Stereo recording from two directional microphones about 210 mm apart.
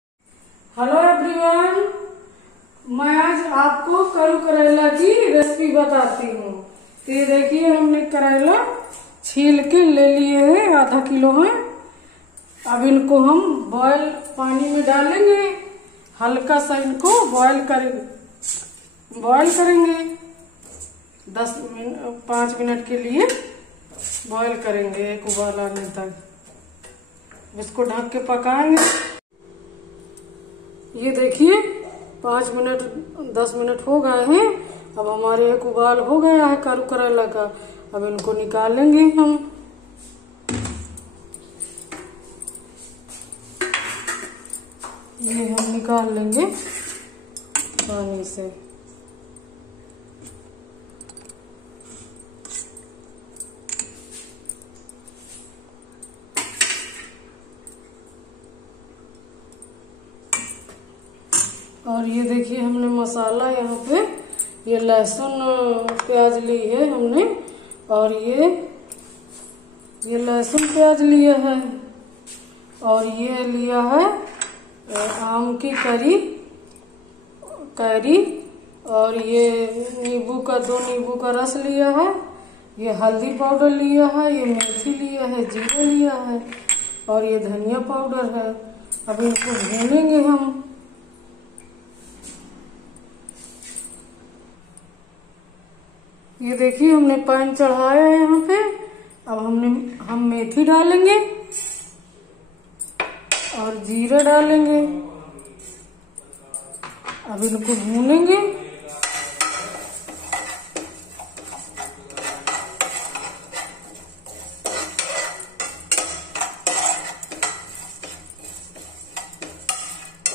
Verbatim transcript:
Hello everyone, मैं आज आपको करू करेला की रेसिपी बताती हूँ। तो ये देखिए, हमने करेला छील के ले लिए हैं, आधा किलो है। अब इनको हम बॉयल पानी में डालेंगे, हल्का सा इनको बॉयल करेंगे बॉयल करेंगे दस मिनट पाँच मिनट के लिए बॉयल करेंगे, एक उबाल आने तक। इसको ढक के पकाएंगे। ये देखिए, पाँच मिनट दस मिनट हो गए हैं। अब हमारे एक उबाल हो गया है करू करेला का। अब इनको निकालेंगे हम। ये हम निकाल लेंगे पानी से। और ये देखिए, हमने मसाला यहाँ पे ये लहसुन प्याज ली है हमने, और ये ये लहसुन प्याज लिया है, और ये लिया है आम की करी कैरी, और ये नींबू का दो नींबू का रस लिया है। ये हल्दी पाउडर लिया है, ये मेथी लिया है, जीरा लिया है, और ये धनिया पाउडर है। अब इनको भूनेंगे हम। ये देखिए, हमने पैन चढ़ाया है यहाँ पे। अब हमने हम मेथी डालेंगे और जीरा डालेंगे। अब इनको भूनेंगे।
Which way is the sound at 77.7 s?
20° right (ahead or behind).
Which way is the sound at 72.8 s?
25° right (ahead or behind).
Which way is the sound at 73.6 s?
10° right (ahead or behind).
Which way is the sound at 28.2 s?
20° right (ahead or behind).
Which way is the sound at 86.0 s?
15° right (ahead or behind).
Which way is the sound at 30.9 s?
10° right (ahead or behind).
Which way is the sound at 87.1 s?
20° right (ahead or behind).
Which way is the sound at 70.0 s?
20° right (ahead or behind).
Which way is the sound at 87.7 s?
15° right (ahead or behind).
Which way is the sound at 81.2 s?
15° right (ahead or behind).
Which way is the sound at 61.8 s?
20° right (ahead or behind).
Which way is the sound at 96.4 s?
10° right (ahead or behind).